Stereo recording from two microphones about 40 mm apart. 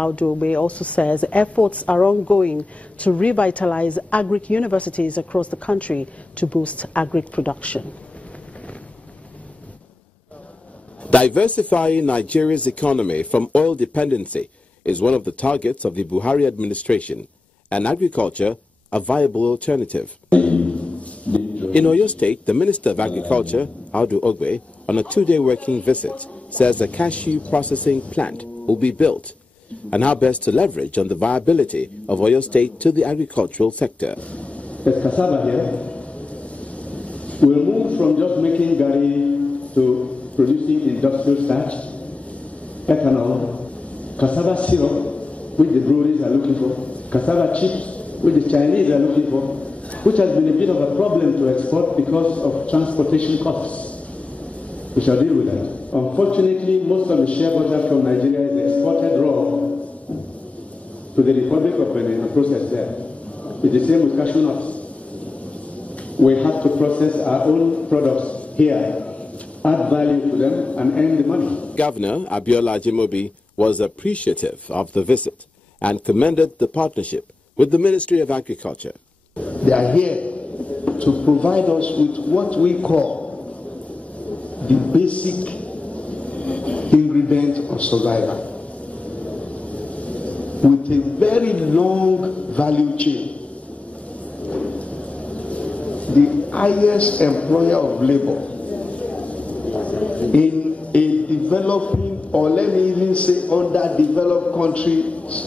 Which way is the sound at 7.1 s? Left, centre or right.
Left.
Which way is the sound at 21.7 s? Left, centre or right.
Left.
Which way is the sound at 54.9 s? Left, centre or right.
Left.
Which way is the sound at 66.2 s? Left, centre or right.
Left.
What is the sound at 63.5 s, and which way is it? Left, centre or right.
A man's voice, left.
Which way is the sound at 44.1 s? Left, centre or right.
Left.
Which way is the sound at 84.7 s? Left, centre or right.
Left.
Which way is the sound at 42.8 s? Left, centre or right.
Left.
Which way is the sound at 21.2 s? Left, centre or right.
Left.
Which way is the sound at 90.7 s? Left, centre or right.
Left.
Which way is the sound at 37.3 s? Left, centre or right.
Left.